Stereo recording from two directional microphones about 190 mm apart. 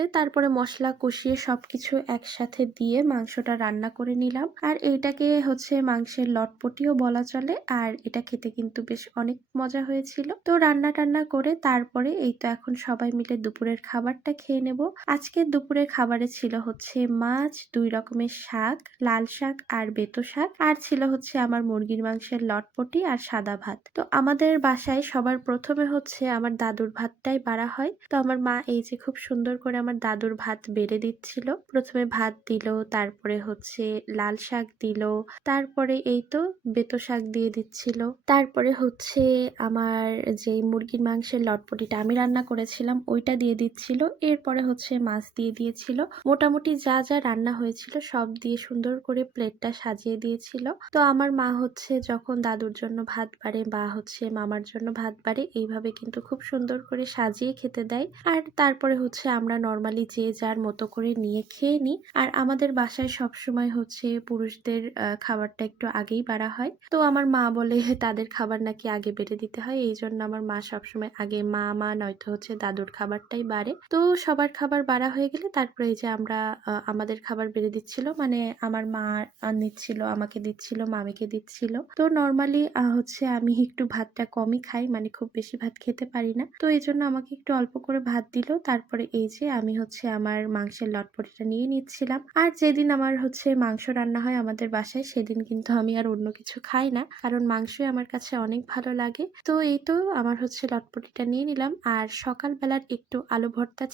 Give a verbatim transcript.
তারপরে মশলা কষিয়ে সবকিছু একসাথে দিয়ে মাংসটা রান্না করে নিলাম। আর এইটাকে হচ্ছে মাংসের লটপটিও বলা চলে, আর এটা খেতে কিন্তু বেশ অনেক মজা হয়েছিল। তো রান্না টান্না করে তারপরে এই তো এখন সবাই মিলে দুপুরের খাবারটা খেয়ে নেব। আজকের দুপুরের খাবারে ছিল হচ্ছে মাছ, দুই রকমের শাক, লাল শাক আর বেতো শাক, আর ছিল হচ্ছে আমার মুরগির মাংসের লটপটি আর সাদা ভাত। তো আমাদের বাসায় সবার প্রথমে হচ্ছে আমার দাদুর ভাতটাই বাড়া হয়। তো আমার মা এই যে খুব সুন্দর করে আমার দাদুর ভাত বেড়ে দিচ্ছিল। প্রথমে ভাত দিল, তারপরে হচ্ছে লাল শাক দিল, তারপরে এই তো বেতো শাক দিয়ে দিচ্ছিল, তারপরে হচ্ছে আমার যে মুরগির মাংসের লটপটিটা আমি রান্না করেছিলাম ওইটা দিয়ে দিচ্ছিল, এরপরে হচ্ছে মাছ দিয়ে দিয়েছিল। মোটামুটি যা যা রান্না হয়েছিল সব দিয়ে সুন্দর করে প্লেটটা সাজিয়ে দিয়েছিল। তো আমার মা হচ্ছে যখন দাদুর জন্য ভাত বাড়ে বা হচ্ছে মামার জন্য ভাত বাড়ে এইভাবে কিন্তু খুব সুন্দর করে সাজিয়ে খেতে দেয়। আর তারপরে হচ্ছে আমরা নর্মালি যে যার মতো করে নিয়ে খেয়ে নিই। আর আমাদের বাসায় সবসময় হচ্ছে পুরুষদের খাবারটা একটু আগেই বাড়া হয়। তো আমার মা বলে তাদের খাবার নাকি আগে বেড়ে দিতে হয়, এই জন্য আমার মা সবসময় আগে মা মা নয়তো হচ্ছে দাদুর খাবারটাই বাড়ে। তো সবার খাবার বাড়া হয়ে গেলে তারপরে এই যে আমরা আমাদের খাবার বেড়ে দিচ্ছিল, মানে আমার মা নিচ্ছিল, আমাকে দিচ্ছিল, মামিকে দিচ্ছিল। তো নর্মালি হচ্ছে আমি একটু ভাতটা কমই খাই, মানে খুব বেশি ভাত খেতে পারি না। তো এই জন্য আমাকে একটু অল্প করে ভাত দিল। তারপরে এই যে আমি হচ্ছে আমার মাংসের লটপটিটা নিয়ে নিচ্ছিলাম। আর যেদিন আমার হচ্ছে মাংস রান্না হয় আমাদের বাসায় সেদিন কিন্তু আমি আর অন্য কিছু খাই না, কারণ মাংসই আমার কাছে অনেক ভালো লাগে। তো এই তো আমার হচ্ছে লটপটিটা নিয়ে নিলাম। আর সকালবেলার একটু আলু ভর্তা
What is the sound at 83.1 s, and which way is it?
Speech, 15° right (ahead or behind).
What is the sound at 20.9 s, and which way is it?
Speech, 10° right (ahead or behind).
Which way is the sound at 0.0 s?
25° right (ahead or behind).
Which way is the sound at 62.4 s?
20° right (ahead or behind).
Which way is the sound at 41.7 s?
25° right (ahead or behind).